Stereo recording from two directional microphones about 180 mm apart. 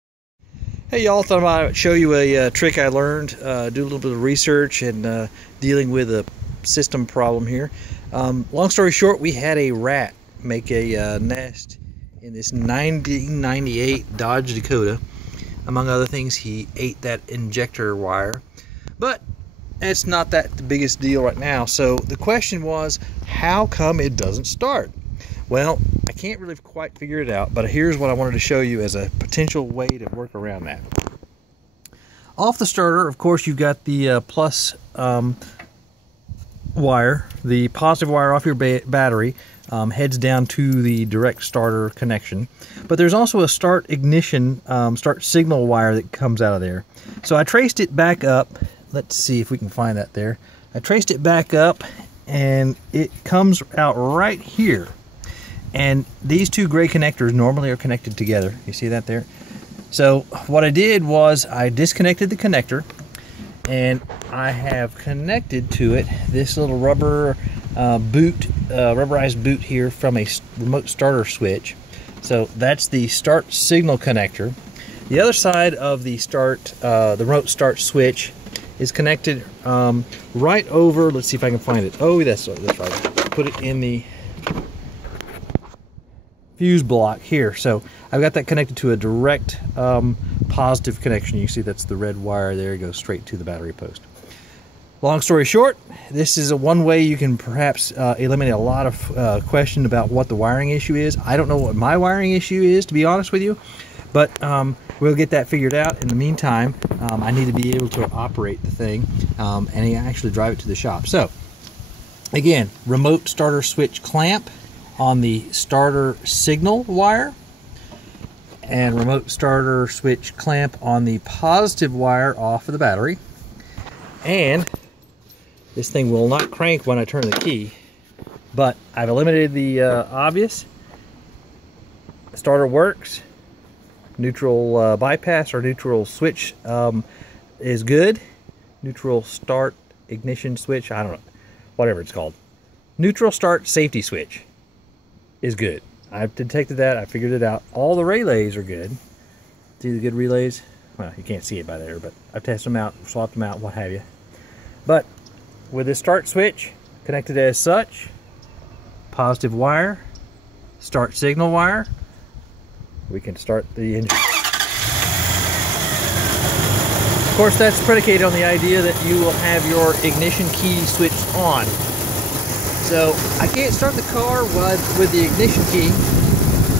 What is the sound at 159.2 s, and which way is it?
Speech, 5° left (ahead or behind).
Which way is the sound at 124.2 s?
Centre (ahead or behind).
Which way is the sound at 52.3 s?
10° left (ahead or behind).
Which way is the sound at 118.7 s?
15° right (ahead or behind).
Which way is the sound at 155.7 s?
20° left (ahead or behind).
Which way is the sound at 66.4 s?
Centre (ahead or behind).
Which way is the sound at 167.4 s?
15° left (ahead or behind).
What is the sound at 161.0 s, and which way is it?
Speech, centre (ahead or behind).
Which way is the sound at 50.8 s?
30° right (ahead or behind).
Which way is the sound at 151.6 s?
10° left (ahead or behind).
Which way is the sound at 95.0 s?
5° right (ahead or behind).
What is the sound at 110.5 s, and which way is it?
Speech, 5° right (ahead or behind).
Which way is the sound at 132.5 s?
10° left (ahead or behind).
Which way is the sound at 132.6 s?
5° left (ahead or behind).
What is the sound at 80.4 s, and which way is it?
Speech, 20° left (ahead or behind).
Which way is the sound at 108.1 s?
5° right (ahead or behind).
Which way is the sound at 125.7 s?
5° left (ahead or behind).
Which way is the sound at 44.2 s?
5° left (ahead or behind).